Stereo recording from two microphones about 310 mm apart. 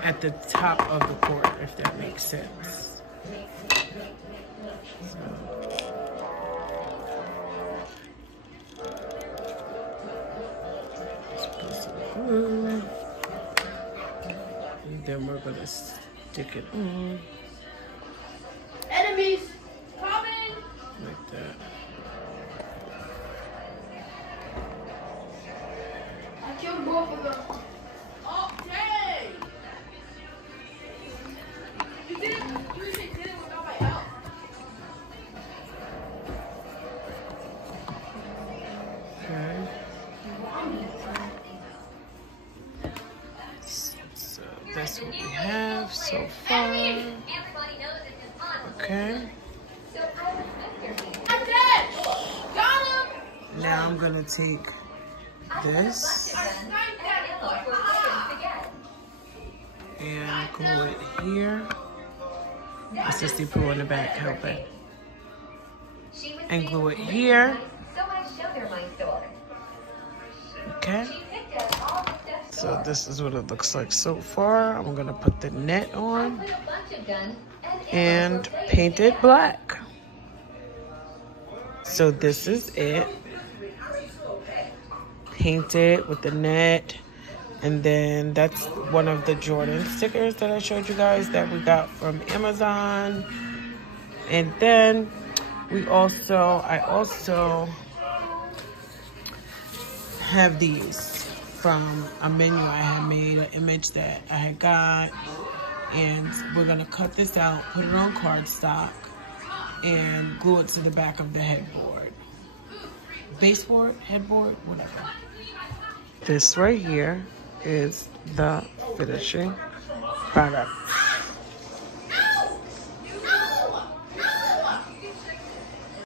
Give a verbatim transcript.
at the top of the court, if that makes sense. So. Let's put some glue. And then we're gonna stick it on. Enemies coming! Like that. I killed both of them. Okay! You didn't, you did it without my help. Okay. So that's what we have so far. Okay. Now I'm gonna take this and glue it here. Assistant Pro in the back helping. And glue it here. Okay. So this is what it looks like so far. I'm gonna put the net on and paint it black. So this is it. Painted with the net, and then that's one of the Jordan stickers that I showed you guys that we got from Amazon. And then we also, I also have these from a menu I had made, an image that I had got, and we're gonna cut this out, put it on cardstock, and glue it to the back of the headboard. Baseboard, headboard, whatever. This right here is the finishing product.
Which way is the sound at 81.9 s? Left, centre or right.
Centre.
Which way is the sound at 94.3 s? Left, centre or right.
Centre.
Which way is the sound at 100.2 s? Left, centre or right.
Centre.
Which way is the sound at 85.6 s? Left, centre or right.
Centre.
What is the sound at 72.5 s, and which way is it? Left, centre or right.
A man's voice, centre.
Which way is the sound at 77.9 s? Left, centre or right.
Centre.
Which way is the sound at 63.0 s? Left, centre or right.
Centre.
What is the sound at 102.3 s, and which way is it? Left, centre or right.
Speech, centre.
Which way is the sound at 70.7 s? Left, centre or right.
Centre.